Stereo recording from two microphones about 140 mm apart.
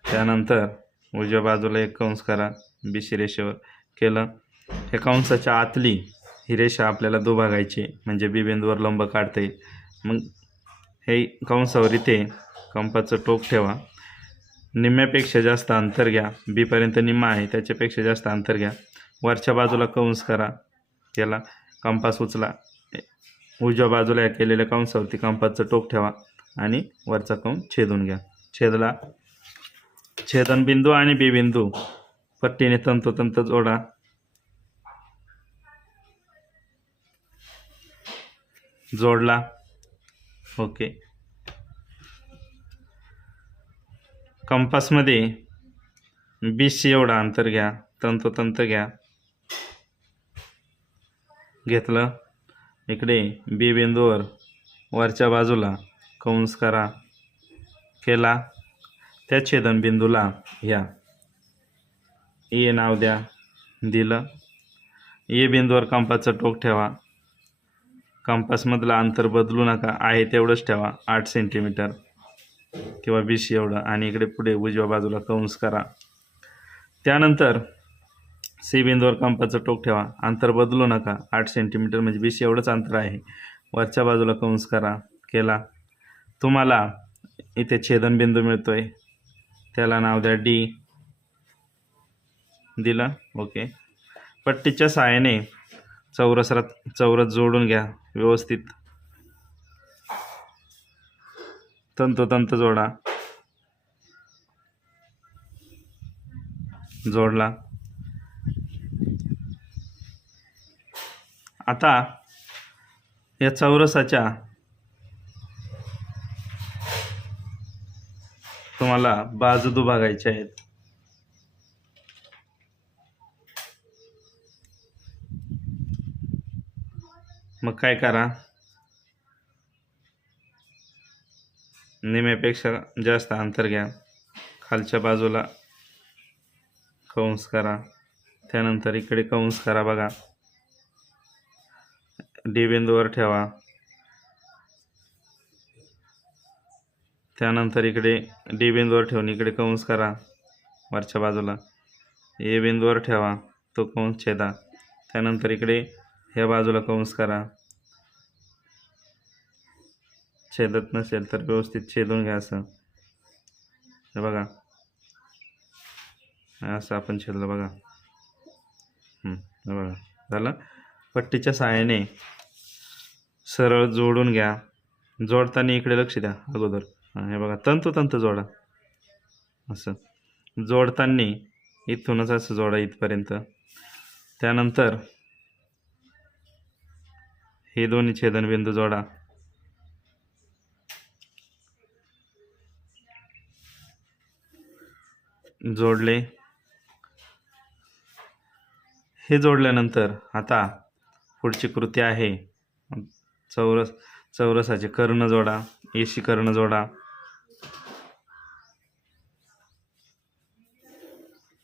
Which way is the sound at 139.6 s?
5° right (ahead or behind).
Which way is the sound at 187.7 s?
5° right (ahead or behind).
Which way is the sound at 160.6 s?
20° right (ahead or behind).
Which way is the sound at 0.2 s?
10° right (ahead or behind).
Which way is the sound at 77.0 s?
5° right (ahead or behind).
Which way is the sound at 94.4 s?
5° left (ahead or behind).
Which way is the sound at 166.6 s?
5° right (ahead or behind).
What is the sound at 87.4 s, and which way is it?
Speech, 20° right (ahead or behind).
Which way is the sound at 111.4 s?
5° left (ahead or behind).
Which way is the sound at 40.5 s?
5° left (ahead or behind).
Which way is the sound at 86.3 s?
5° right (ahead or behind).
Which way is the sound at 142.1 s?
10° left (ahead or behind).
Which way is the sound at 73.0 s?
5° left (ahead or behind).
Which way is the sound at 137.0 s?
10° right (ahead or behind).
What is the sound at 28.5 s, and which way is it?
Speech, 5° left (ahead or behind).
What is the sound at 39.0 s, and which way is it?
Speech, 5° right (ahead or behind).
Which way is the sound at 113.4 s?
5° right (ahead or behind).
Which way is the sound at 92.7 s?
5° right (ahead or behind).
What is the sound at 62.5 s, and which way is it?
Speech, 30° right (ahead or behind).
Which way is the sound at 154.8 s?
15° right (ahead or behind).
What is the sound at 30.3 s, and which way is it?
Speech, centre (ahead or behind).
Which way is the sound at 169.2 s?
15° right (ahead or behind).